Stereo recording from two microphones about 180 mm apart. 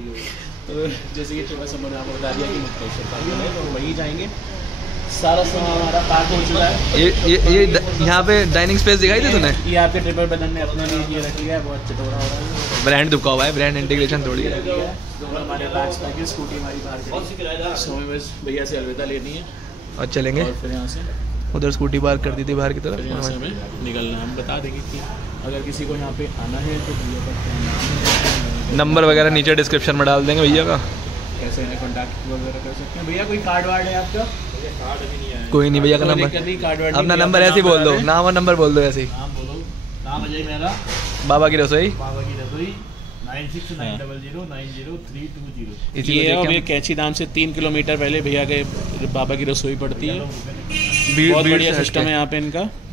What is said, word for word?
तो जैसे कि छोटा सा मैंने आपको बता दिया कि मुक्तेश्वर पार्क है, तो वहीं जाएंगे। सारा सामान हमारा पार्क हो चुका है। ये ये ये यहाँ पे डाइनिंग स्पेस दिखाई दे तूने? ये आपके ट्रिपल बदन ने अपना लिए ये रख लिया है, बहुत चटोरा हो रहा है। ब्रांड दुखा हुआ है, ब्रांड इंटीग्रेशन थोड़ी है। हमारे बैग्स पैकेज स्कूटी हमारी बाहर सो में बस भैया से अलविदा लेनी है और चलेंगे। और फिर यहाँ से उधर स्कूटी पार्क कर दी थी बाहर की तरफ, यहाँ से हमें निकलना है। हम बता देंगे कि अगर किसी को यहाँ पे आना है तो भैया का नंबर वगैरह नीचे डिस्क्रिप्शन में डाल देंगे भैया का, कैसे इन्हें कॉन्टैक्ट वगैरह कर सकते हैं। भैया कोई कार्ड वार्ड है आपका? कार्ड अभी नहीं आया। कोई नहीं भैया का नंबर, अपना नंबर ऐसे ही बोल दो, नाम और नंबर बोल दो ऐसे ही। नाम बोलो। नाम अजय मेरा, बाबा की रसोई, बाबा की रसोई nine six nine double zero nine zero three to zero. ये और ये कैंची धाम से तीन किलोमीटर पहले भैया के बाबा की रसोई पड़ती है। बहुत बढ़िया सिस्टम है यहाँ पे इनका।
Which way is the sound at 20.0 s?
10° right (ahead or behind).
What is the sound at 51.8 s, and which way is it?
Speech, 30° left (ahead or behind).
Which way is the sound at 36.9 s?
15° right (ahead or behind).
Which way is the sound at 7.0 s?
5° left (ahead or behind).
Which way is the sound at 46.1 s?
30° left (ahead or behind).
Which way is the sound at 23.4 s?
45° left (ahead or behind).